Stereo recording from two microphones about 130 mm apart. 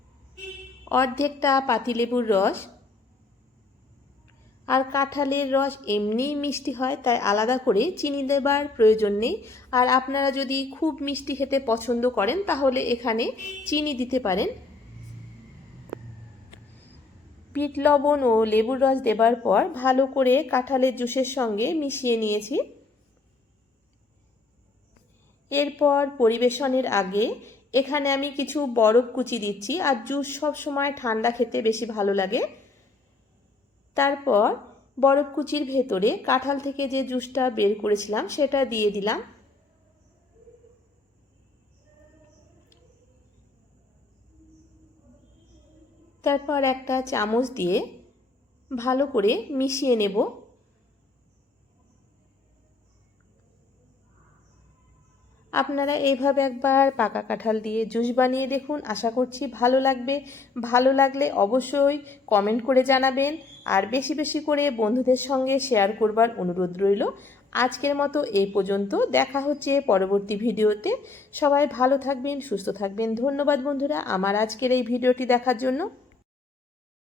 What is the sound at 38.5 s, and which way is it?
A woman's voice, 20° left (ahead or behind).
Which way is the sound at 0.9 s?
20° left (ahead or behind).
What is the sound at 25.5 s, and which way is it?
A woman's voice, 15° left (ahead or behind).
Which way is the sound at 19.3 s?
15° left (ahead or behind).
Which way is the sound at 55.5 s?
20° left (ahead or behind).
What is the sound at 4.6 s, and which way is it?
A woman's voice, 25° left (ahead or behind).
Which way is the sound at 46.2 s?
20° left (ahead or behind).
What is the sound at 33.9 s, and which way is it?
A woman's voice, 20° left (ahead or behind).